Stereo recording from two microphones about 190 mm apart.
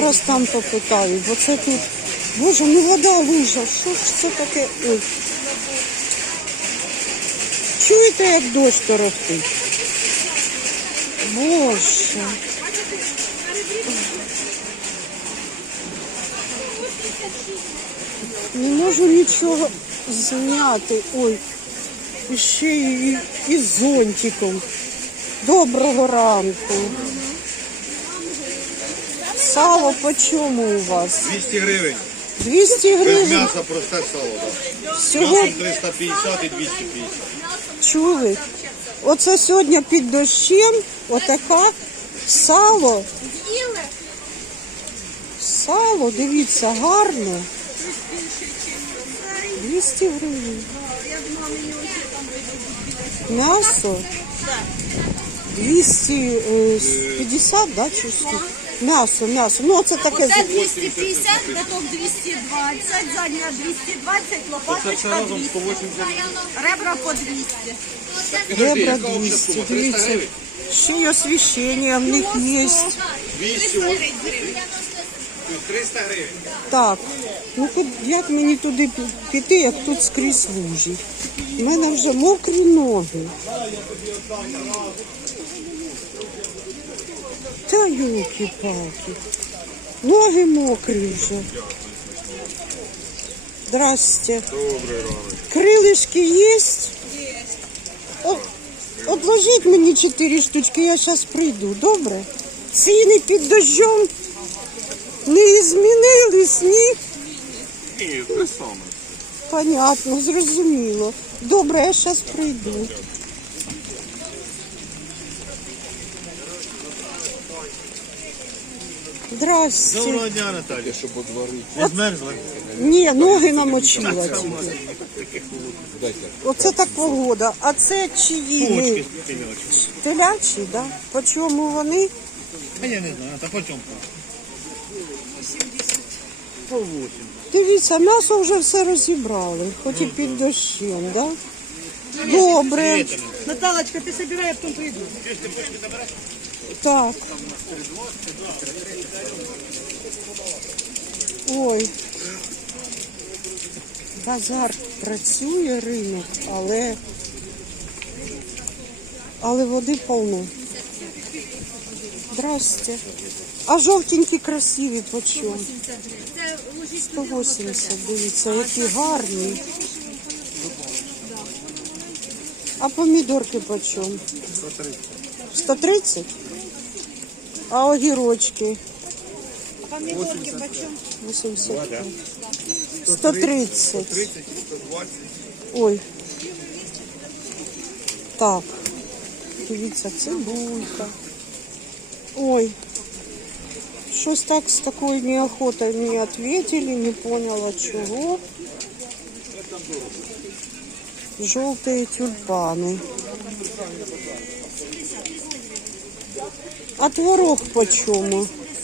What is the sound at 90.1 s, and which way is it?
Speech, 40° left (ahead or behind).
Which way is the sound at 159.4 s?
15° left (ahead or behind).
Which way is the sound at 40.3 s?
60° left (ahead or behind).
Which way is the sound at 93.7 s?
35° left (ahead or behind).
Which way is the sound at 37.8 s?
20° left (ahead or behind).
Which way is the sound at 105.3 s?
15° left (ahead or behind).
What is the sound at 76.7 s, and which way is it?
Speech, 25° left (ahead or behind).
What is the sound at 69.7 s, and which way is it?
Speech, 35° left (ahead or behind).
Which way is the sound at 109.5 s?
25° left (ahead or behind).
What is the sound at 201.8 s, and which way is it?
Speech, 20° left (ahead or behind).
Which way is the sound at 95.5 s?
35° left (ahead or behind).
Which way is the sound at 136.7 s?
5° left (ahead or behind).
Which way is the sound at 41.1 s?
35° left (ahead or behind).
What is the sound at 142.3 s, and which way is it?
Speech, 20° left (ahead or behind).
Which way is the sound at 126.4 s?
20° left (ahead or behind).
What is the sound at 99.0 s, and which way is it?
Speech, 25° left (ahead or behind).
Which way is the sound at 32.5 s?
20° left (ahead or behind).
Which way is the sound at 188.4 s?
15° left (ahead or behind).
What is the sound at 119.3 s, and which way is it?
Speech, 30° left (ahead or behind).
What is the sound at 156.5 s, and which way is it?
Speech, 40° left (ahead or behind).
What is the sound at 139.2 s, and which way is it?
Speech, 30° left (ahead or behind).